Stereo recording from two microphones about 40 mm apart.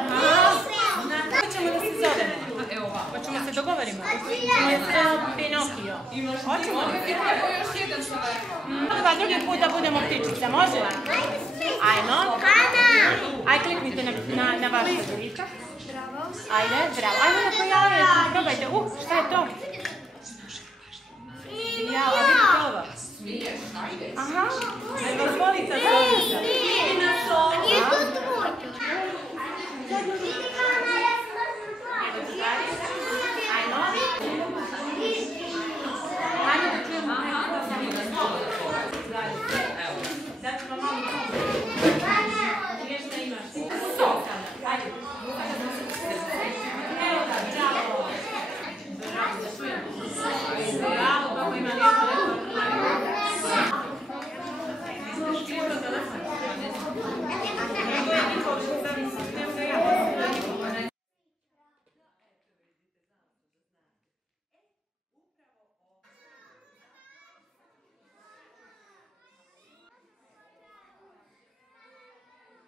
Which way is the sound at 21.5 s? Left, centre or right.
Centre.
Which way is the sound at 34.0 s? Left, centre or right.
Centre.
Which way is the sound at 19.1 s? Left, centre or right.
Centre.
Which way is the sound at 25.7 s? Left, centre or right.
Centre.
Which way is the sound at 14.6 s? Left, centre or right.
Right.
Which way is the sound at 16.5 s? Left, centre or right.
Centre.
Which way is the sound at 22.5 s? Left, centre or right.
Centre.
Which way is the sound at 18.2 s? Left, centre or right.
Centre.